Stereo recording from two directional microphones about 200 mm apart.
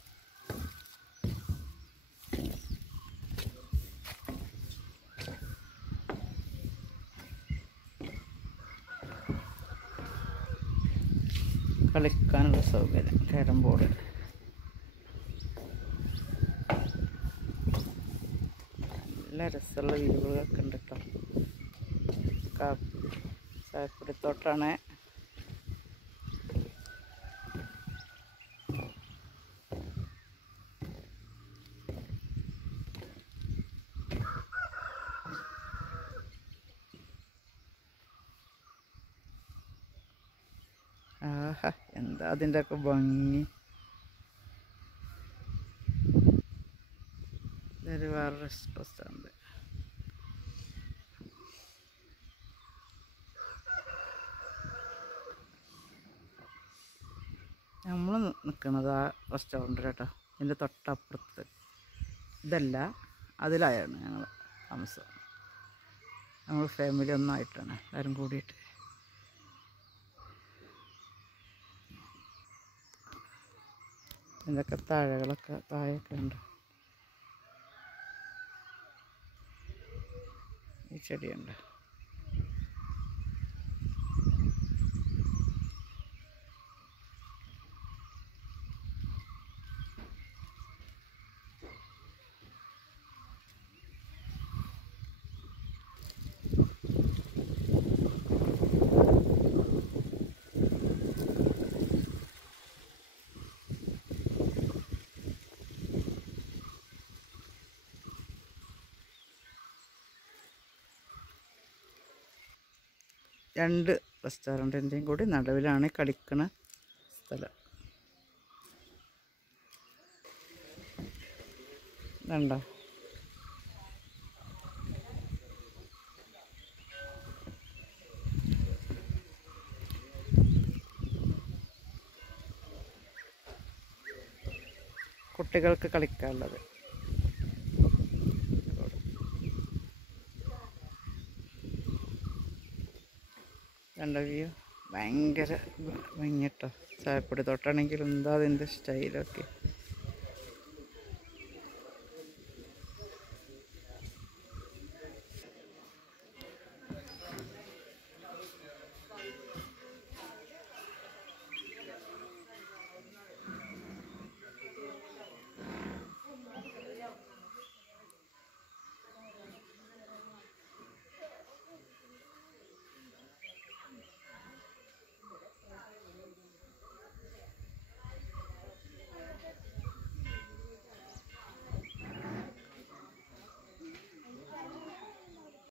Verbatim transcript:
കളിക്കാനുള്ള സൗകര്യം, carrom board. നല്ല രസമുള്ള വീടുകളൊക്കെ ഉണ്ട് കേട്ടോ. ചായപ്പൊടിത്തോട്ടാണ്. ആഹാ, എന്താ അതിൻ്റെ ഒക്കെ ഭംഗി. ഇതൊരു വേറെ റെസ്റ്റോറൻറ്റ്. നമ്മൾ നിൽക്കുന്നത് ആ റെസ്റ്റോറൻറ്റ് കേട്ടോ. ഇതിൻ്റെ തൊട്ടപ്പുറത്ത് ഇതല്ല, അതിലായാണ് ഞങ്ങൾ താമസം. നമ്മൾ ഫാമിലി ഒന്നായിട്ടാണ് എല്ലാവരും കൂടിയിട്ട്. ഇതൊക്കെ താഴകളൊക്കെ താഴെയൊക്കെ ഉണ്ട്. ഈ ചെടിയുണ്ട്. രണ്ട് റെസ്റ്റോറൻറ്റിൻ്റെയും കൂടി നടുവിലാണ് കളിക്കണ സ്ഥലം. ഇതുണ്ടോ? കുട്ടികൾക്ക് കളിക്കാനുള്ളത്. കണ്ട വ്യൂ ഭയങ്കര ഭംഗിട്ടോ. ചായപ്പൊടി തൊട്ടാണെങ്കിലും എന്താ അതിൻ്റെ സ്റ്റൈലൊക്കെ.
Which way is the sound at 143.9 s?
5° right (ahead or behind).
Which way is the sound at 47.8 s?
5° right (ahead or behind).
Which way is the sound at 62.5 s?
10° right (ahead or behind).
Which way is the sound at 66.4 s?
15° right (ahead or behind).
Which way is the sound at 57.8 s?
5° right (ahead or behind).